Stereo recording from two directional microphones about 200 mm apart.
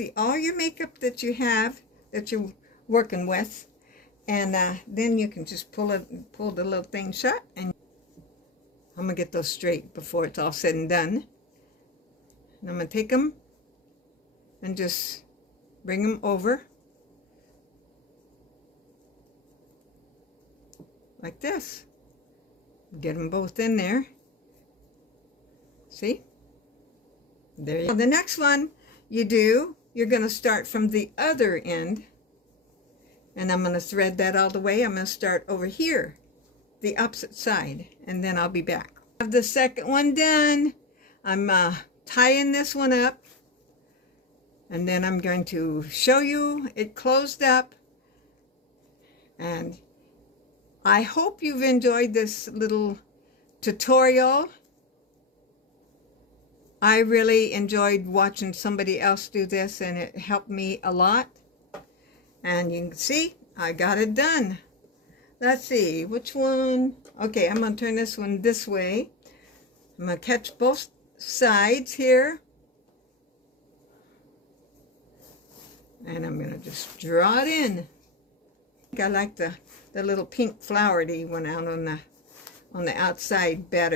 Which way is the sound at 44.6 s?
55° left (ahead or behind).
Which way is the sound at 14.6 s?
50° left (ahead or behind).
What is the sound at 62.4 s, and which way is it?
Speech, 55° left (ahead or behind).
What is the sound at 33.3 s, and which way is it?
Speech, 55° left (ahead or behind).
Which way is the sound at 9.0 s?
45° left (ahead or behind).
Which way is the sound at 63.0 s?
55° left (ahead or behind).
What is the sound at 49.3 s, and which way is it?
Speech, 50° left (ahead or behind).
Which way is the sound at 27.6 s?
50° left (ahead or behind).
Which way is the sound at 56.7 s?
50° left (ahead or behind).